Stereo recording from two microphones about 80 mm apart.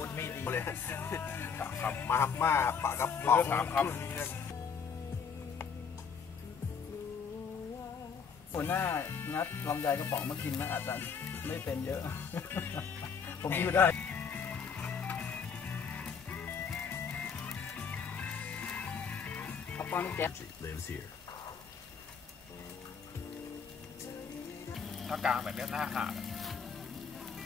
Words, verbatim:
ไม่ดีเลยครับมาม่าปากกระป๋องสามคำหัวหน้างัดลำไยกระป๋องมากินนะอาจจะไม่เป็นเยอะผมอยู่ได้ข้าวปั้นแก๊สถ้ากลางแบบนี้หน้าหาด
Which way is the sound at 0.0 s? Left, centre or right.
Left.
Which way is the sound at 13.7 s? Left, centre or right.
Left.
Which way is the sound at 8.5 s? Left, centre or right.
Left.